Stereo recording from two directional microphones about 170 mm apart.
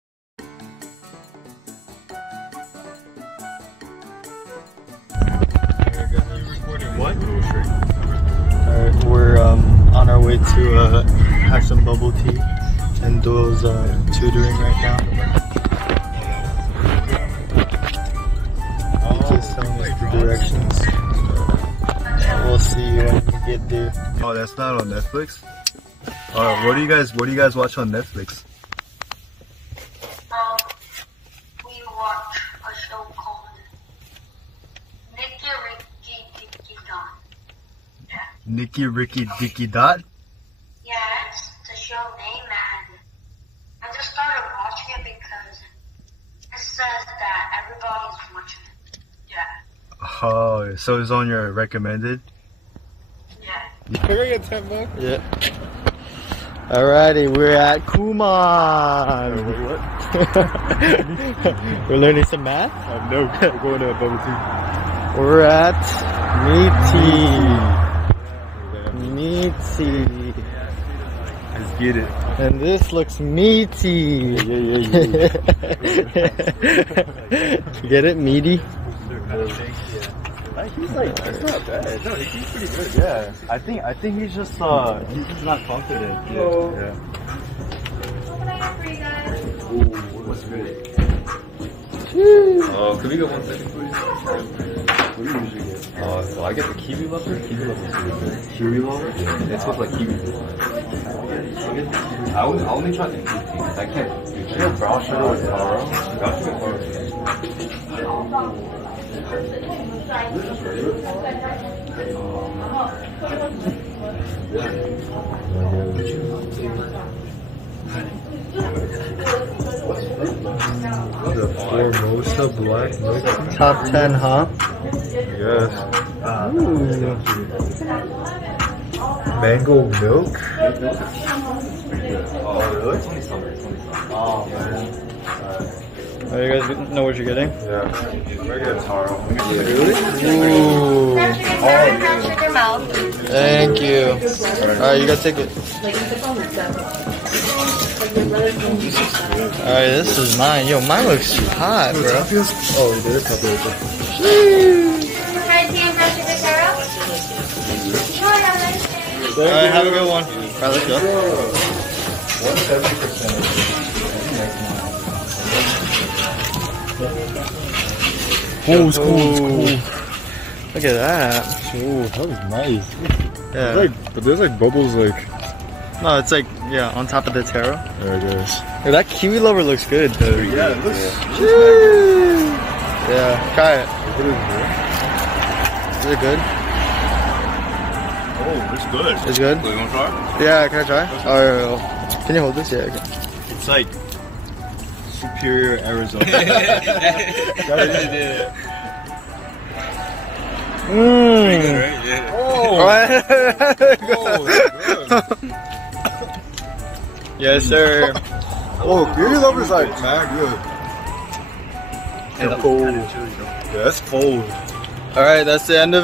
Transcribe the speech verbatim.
What? Alright, we're um, on our way to uh, have some bubble tea, and Doyle's uh, tutoring right now. He's just telling us the directions. Uh, we'll see you when we get there. Oh, that's not on Netflix? Uh, what do you guys What do you guys watch on Netflix? Um, we watch a show called Nicky Ricky Dicky Dot. Yeah. Nicky Ricky Dicky Dot? Yeah, that's the show name, and I just started watching it because it says that everybody's watching it. Yeah. Oh, so it's on your recommended? Yeah. Can I get ten bucks? Yeah. Alrighty, we're at Kumon. What? We're learning some math? Uh, no, we're going to bubble tea. We're at meaty. Meaty. Let's get it. And this looks meaty. Yeah, yeah, yeah. yeah. Get it? Meaty? He's like, that's not bad. No, he's pretty good. Yeah, I think I think he's just uh he's just not confident. Yeah. Oh. Yeah. What can I have for you guys? Ooh, what's good? Oh, uh, can we go one second, please? What do you usually get? Uh, so I get the kiwi lover. Kiwi lover is really good. Kiwi lover? Yeah, it's with like kiwi. I only I only try the kiwi because I can't. You know, brown sugar with taro. Brown sugar with taro. The Formosa black milk. Top ten, huh? Yes. Ooh. Mango milk? Oh, really? It's only summer. It's only summer. Oh, man. Oh, you guys know what you're getting? Yeah. Regular taro. Really? Ooh. Oh, thank you. Alright, you gotta take it. Alright, this is mine. Yo, mine looks hot, bro. Oh, it is tapioca. Alright, have a good one. Alright, let's go. seventy percent. Oh, it's cool, it's cool. Look at that. Oh, that was nice. Yeah. Like, but there's like bubbles like... No, it's like, yeah, on top of the taro. There it is. Hey, that kiwi lover looks good, though. Yeah, it looks... Yeah, yeah try it. Is it good? Oh, it's good. It's good? You want to try? Yeah, can I try? Oh, can you hold this? Yeah, okay. It's like... Superior, Arizona. Mmm. Pretty good, right? Yeah. Oh. oh yes, sir. Oh, kiwi lover's like mad good. And cold. Yeah, that's cold. All right, that's the end of it.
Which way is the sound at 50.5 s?
Centre (ahead or behind).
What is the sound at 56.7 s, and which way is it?
Speech, 20° left (ahead or behind).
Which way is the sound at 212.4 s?
Centre (ahead or behind).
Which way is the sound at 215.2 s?
Centre (ahead or behind).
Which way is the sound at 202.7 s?
10° left (ahead or behind).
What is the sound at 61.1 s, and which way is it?
Speech, 35° left (ahead or behind).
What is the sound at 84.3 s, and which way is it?
Speech, 25° left (ahead or behind).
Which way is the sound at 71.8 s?
90° left.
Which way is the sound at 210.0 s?
40° left (ahead or behind).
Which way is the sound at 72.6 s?
35° left (ahead or behind).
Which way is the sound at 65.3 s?
15° left (ahead or behind).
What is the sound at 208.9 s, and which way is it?
Speech, 20° left (ahead or behind).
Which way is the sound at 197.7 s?
20° left (ahead or behind).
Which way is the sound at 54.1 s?
55° left (ahead or behind).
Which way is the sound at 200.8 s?
15° left (ahead or behind).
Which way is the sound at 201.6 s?
90° left.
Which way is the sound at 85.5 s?
35° left (ahead or behind).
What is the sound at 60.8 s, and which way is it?
Speech, 55° left (ahead or behind).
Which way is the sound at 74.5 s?
35° left (ahead or behind).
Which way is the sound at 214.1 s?
45° left (ahead or behind).